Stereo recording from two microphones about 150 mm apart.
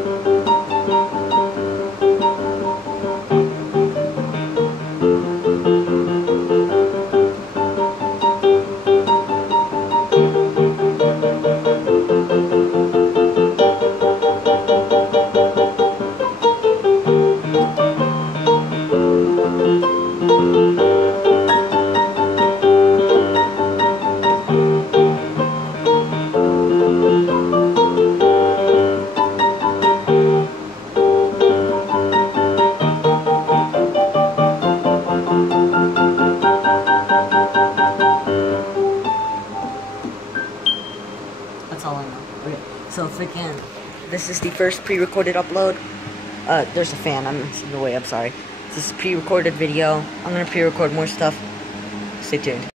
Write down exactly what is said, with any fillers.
That's all I know. Okay, so freaking, this is the first pre-recorded upload. Uh, there's a fan, I'm in the way, I'm sorry. This is a pre-recorded video. I'm gonna pre-record more stuff. Stay tuned.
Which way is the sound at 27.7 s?
35° left (ahead or behind).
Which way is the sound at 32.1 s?
35° left (ahead or behind).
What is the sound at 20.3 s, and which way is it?
Music, 40° left (ahead or behind).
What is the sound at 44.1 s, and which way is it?
Speech, 5° left (ahead or behind).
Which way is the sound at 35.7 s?
40° left (ahead or behind).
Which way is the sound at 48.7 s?
10° left (ahead or behind).